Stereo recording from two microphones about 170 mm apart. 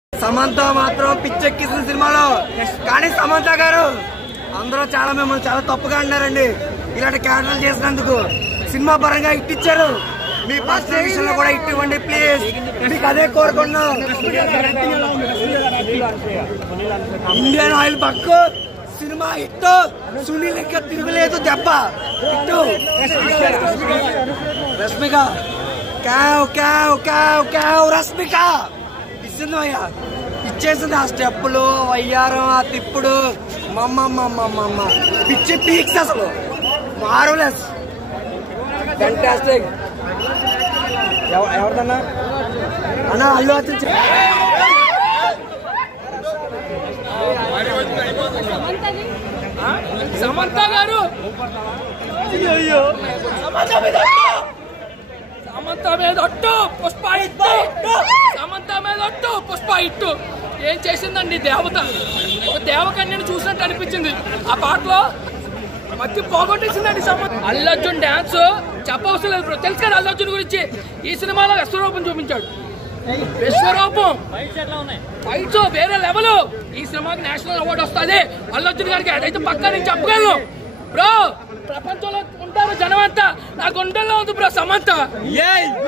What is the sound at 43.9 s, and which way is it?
Speech, 35° left (ahead or behind).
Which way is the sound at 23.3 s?
35° left (ahead or behind).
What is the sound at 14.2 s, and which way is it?
A man's voice, 65° left (ahead or behind).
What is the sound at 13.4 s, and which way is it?
Speech, 20° left (ahead or behind).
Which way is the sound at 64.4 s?
Centre (ahead or behind).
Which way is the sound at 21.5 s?
5° right (ahead or behind).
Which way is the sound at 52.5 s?
30° right (ahead or behind).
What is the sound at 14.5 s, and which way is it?
A man's voice, 50° left (ahead or behind).